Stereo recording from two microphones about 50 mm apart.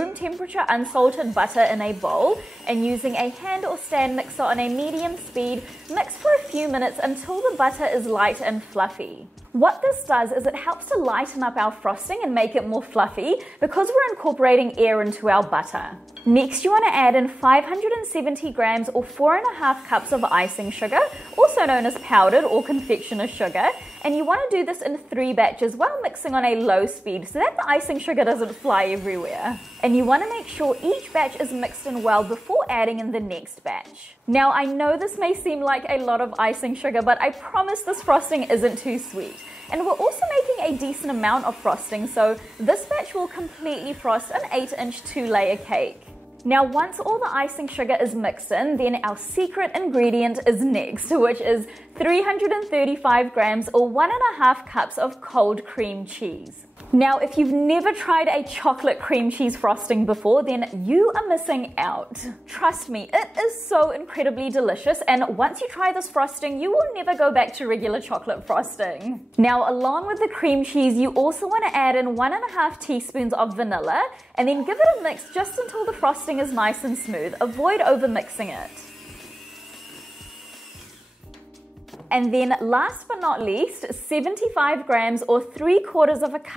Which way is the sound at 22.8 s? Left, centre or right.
Right.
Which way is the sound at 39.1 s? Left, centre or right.
Centre.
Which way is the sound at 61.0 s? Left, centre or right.
Centre.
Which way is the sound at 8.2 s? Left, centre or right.
Centre.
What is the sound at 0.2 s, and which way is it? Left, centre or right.
Speech, right.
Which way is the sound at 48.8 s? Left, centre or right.
Right.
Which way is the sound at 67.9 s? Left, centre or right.
Centre.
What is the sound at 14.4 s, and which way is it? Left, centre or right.
Speech, right.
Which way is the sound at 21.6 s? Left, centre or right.
Centre.